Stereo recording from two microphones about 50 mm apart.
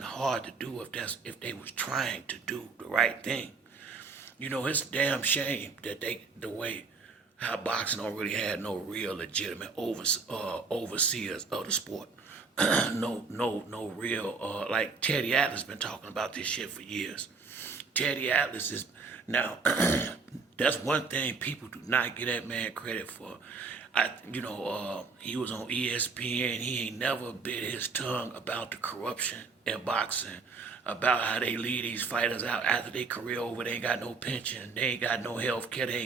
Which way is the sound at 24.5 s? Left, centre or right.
Left.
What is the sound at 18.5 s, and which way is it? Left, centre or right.
Throat clearing, left.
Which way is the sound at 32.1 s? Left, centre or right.
Left.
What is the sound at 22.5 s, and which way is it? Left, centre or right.
Speech, left.